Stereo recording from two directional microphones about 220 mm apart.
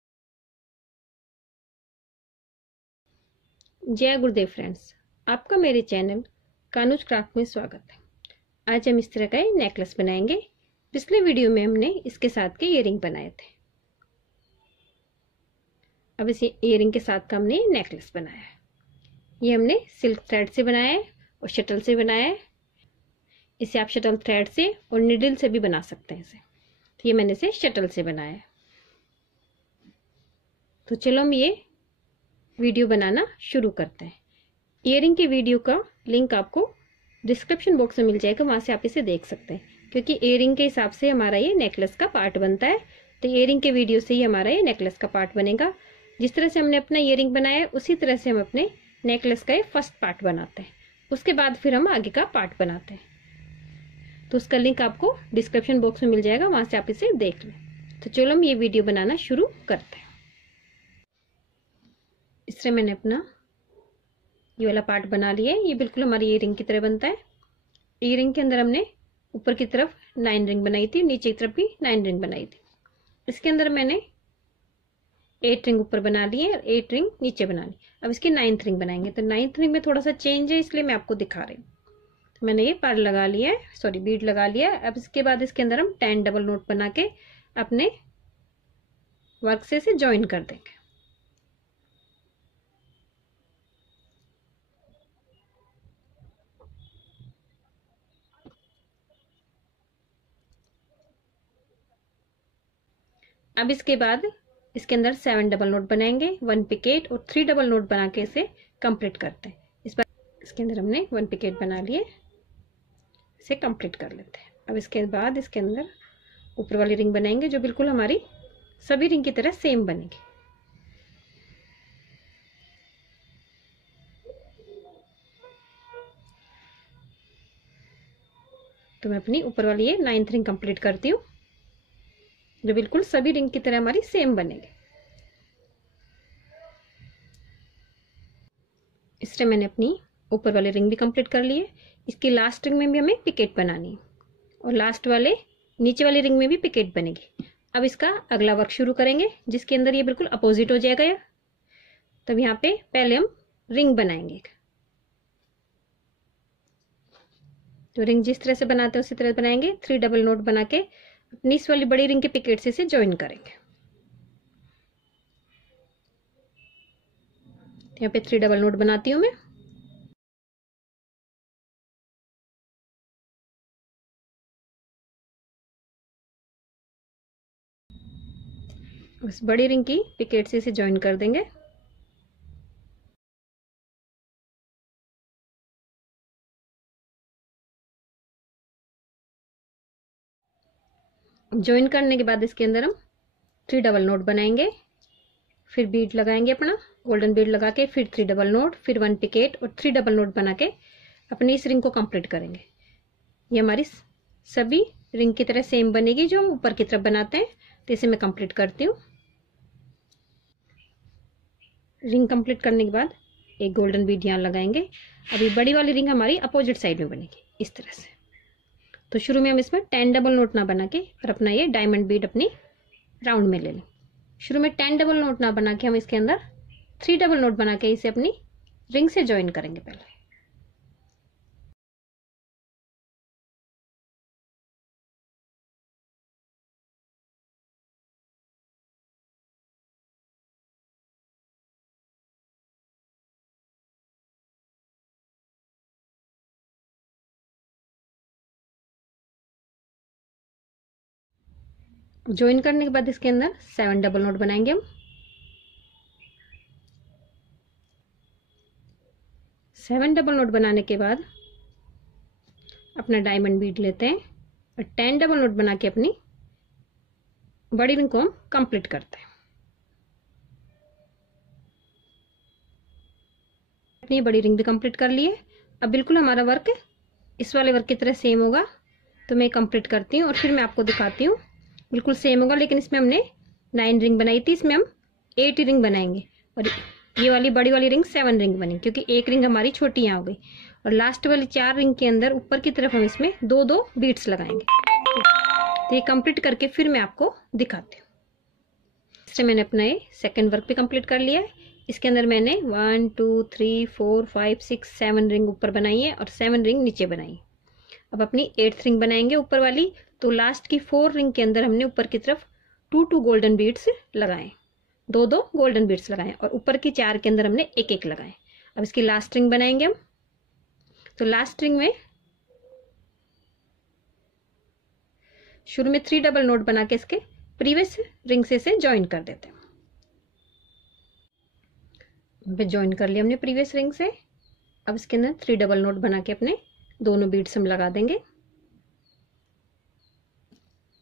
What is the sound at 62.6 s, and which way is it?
Speech, 45° left (ahead or behind).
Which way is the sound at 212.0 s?
40° left (ahead or behind).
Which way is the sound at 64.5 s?
40° left (ahead or behind).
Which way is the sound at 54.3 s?
40° left (ahead or behind).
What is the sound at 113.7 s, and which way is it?
Speech, 50° left (ahead or behind).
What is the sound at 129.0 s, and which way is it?
Speech, 45° left (ahead or behind).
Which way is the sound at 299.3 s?
45° left (ahead or behind).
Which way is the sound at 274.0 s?
45° left (ahead or behind).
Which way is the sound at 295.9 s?
45° left (ahead or behind).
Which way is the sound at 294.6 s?
30° right (ahead or behind).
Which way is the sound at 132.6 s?
45° left (ahead or behind).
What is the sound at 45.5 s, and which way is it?
A woman's voice, 40° left (ahead or behind).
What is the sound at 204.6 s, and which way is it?
Speech, 45° left (ahead or behind).